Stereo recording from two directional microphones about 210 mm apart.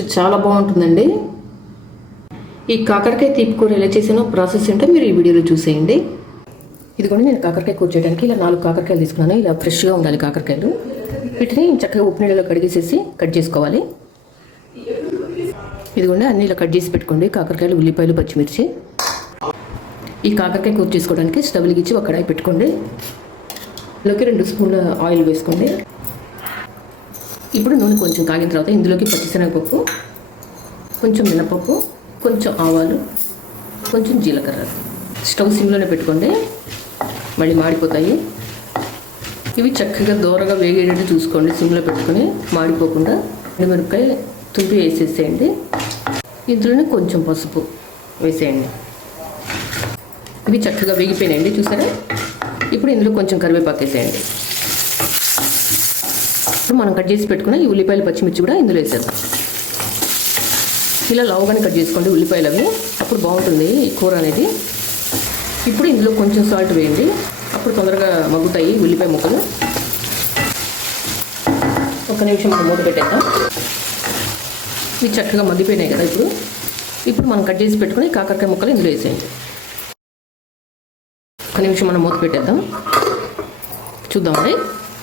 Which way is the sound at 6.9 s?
40° left (ahead or behind).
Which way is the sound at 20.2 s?
50° left (ahead or behind).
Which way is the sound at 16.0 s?
45° left (ahead or behind).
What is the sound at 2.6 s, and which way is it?
A woman's voice, centre (ahead or behind).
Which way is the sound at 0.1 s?
Centre (ahead or behind).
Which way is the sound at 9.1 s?
45° left (ahead or behind).